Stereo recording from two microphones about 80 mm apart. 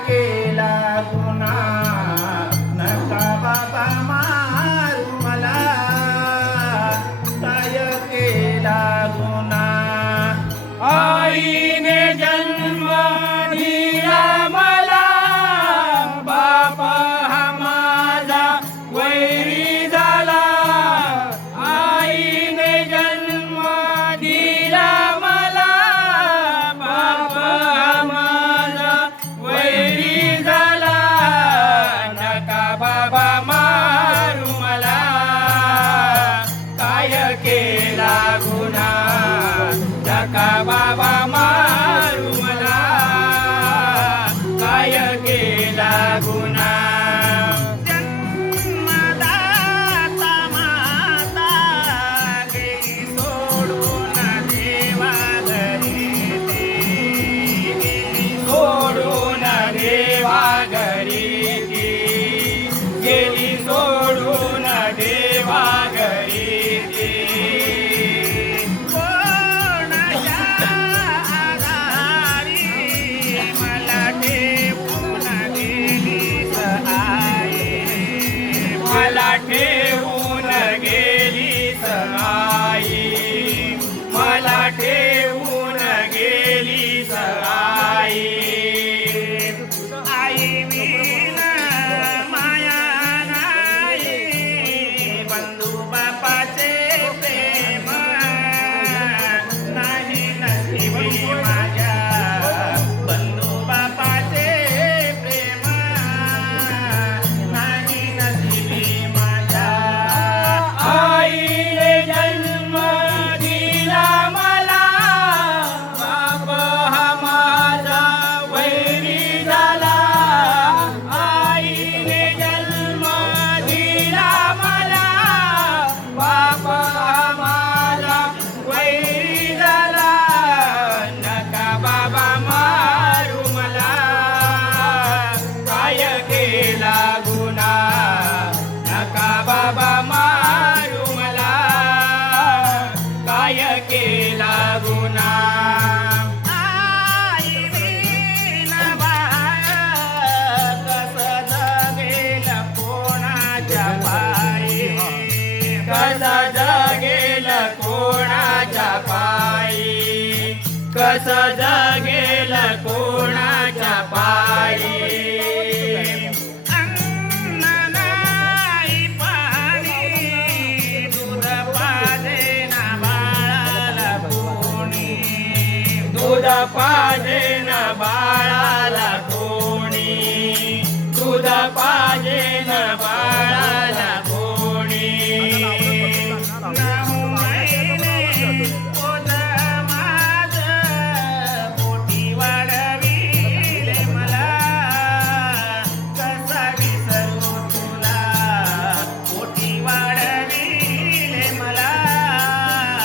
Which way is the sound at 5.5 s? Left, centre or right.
Right.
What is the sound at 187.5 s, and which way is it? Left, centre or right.
Music, right.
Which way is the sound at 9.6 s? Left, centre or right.
Right.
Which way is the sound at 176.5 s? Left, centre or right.
Centre.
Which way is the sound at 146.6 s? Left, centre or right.
Right.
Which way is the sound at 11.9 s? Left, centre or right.
Right.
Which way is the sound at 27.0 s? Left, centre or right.
Centre.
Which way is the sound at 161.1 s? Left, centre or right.
Right.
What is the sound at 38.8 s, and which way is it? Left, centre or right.
Music, right.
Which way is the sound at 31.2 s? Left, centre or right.
Right.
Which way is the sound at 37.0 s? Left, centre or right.
Right.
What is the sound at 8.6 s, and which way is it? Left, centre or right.
Music, right.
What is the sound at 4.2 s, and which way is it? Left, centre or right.
Music, right.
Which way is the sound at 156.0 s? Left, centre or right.
Right.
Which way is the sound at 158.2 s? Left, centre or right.
Right.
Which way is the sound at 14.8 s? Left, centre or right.
Right.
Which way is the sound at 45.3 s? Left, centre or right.
Right.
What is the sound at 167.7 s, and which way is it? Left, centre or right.
Music, right.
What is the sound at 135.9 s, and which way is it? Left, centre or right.
Music, right.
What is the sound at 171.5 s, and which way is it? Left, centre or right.
Music, right.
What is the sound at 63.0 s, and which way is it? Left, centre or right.
Music, right.